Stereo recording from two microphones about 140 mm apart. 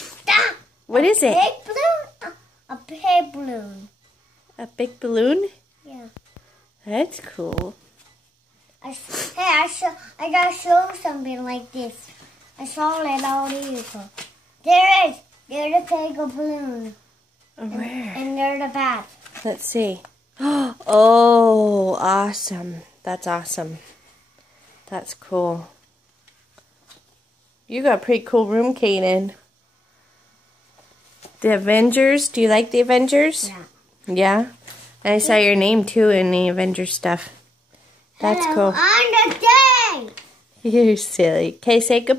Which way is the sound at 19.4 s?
15° right (ahead or behind).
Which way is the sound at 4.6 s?
5° left (ahead or behind).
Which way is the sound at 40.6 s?
Centre (ahead or behind).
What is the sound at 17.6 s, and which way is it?
A child's voice, 5° left (ahead or behind).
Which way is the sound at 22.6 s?
15° right (ahead or behind).